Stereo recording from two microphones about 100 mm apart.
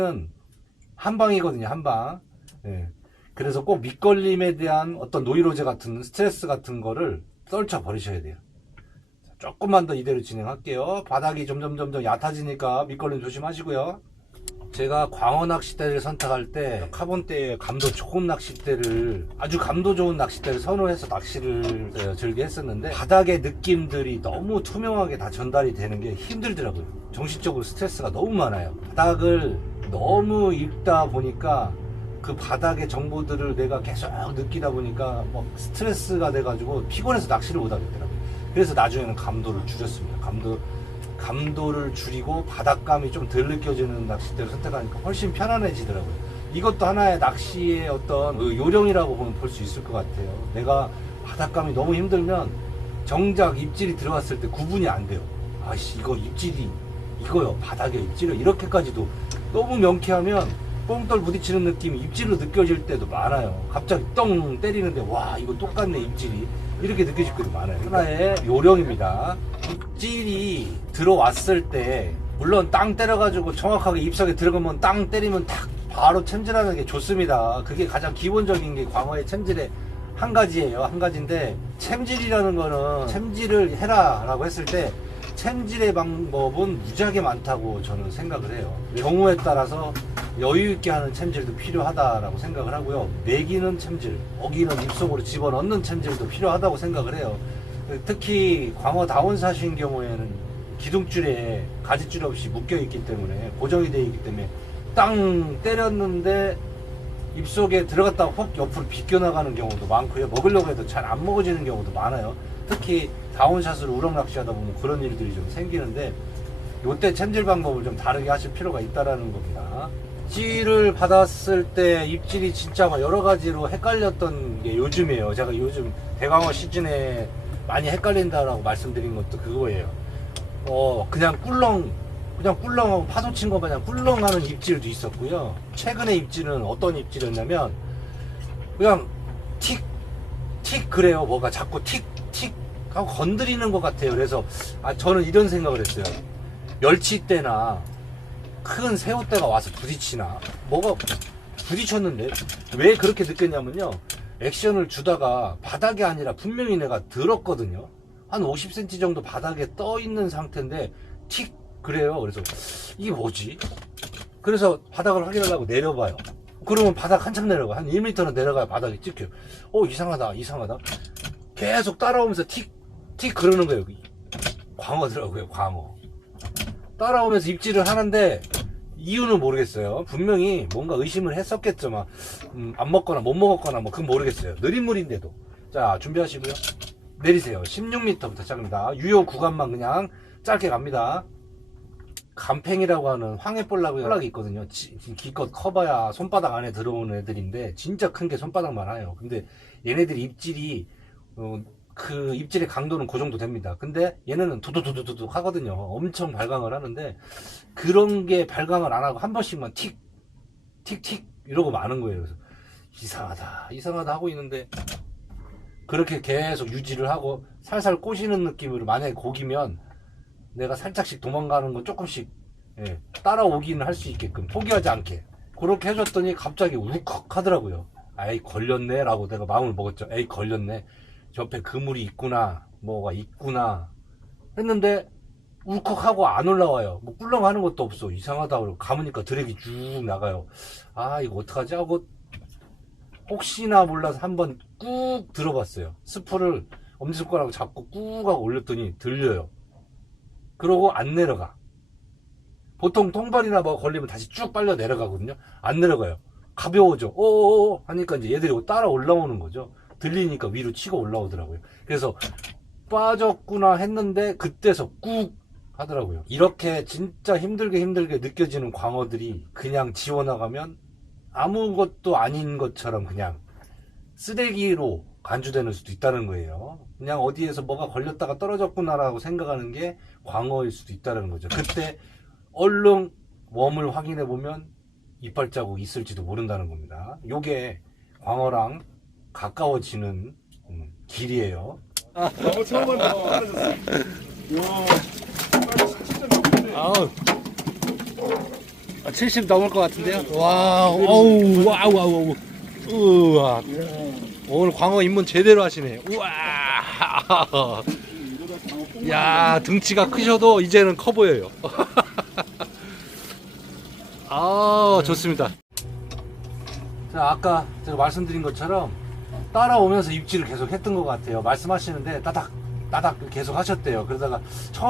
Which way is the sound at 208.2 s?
20° left (ahead or behind).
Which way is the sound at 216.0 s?
25° left (ahead or behind).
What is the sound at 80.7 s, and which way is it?
Speech, 20° left (ahead or behind).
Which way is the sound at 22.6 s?
20° left (ahead or behind).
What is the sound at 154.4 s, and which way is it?
Speech, centre (ahead or behind).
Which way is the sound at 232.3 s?
35° left (ahead or behind).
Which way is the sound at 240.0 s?
25° left (ahead or behind).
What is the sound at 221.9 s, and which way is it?
Speech, 5° left (ahead or behind).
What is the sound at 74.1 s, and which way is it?
Speech, 30° left (ahead or behind).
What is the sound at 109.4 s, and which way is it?
A man's voice, 10° left (ahead or behind).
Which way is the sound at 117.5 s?
5° left (ahead or behind).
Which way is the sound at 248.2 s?
35° left (ahead or behind).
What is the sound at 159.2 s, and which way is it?
Speech, 30° left (ahead or behind).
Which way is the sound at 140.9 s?
15° left (ahead or behind).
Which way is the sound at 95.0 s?
20° left (ahead or behind).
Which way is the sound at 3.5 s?
Centre (ahead or behind).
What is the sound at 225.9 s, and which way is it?
Speech, 5° left (ahead or behind).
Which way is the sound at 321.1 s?
15° left (ahead or behind).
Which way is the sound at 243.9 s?
30° left (ahead or behind).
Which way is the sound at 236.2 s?
25° left (ahead or behind).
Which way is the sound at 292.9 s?
40° left (ahead or behind).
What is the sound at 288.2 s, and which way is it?
Speech, 5° left (ahead or behind).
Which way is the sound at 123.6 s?
25° left (ahead or behind).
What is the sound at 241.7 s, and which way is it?
Speech, 20° left (ahead or behind).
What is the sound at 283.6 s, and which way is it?
A man's voice, 30° left (ahead or behind).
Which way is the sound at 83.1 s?
35° left (ahead or behind).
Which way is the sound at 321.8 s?
5° left (ahead or behind).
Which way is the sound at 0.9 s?
20° left (ahead or behind).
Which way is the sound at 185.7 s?
25° left (ahead or behind).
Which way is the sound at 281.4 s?
30° left (ahead or behind).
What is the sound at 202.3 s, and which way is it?
Speech, 30° left (ahead or behind).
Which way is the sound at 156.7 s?
30° left (ahead or behind).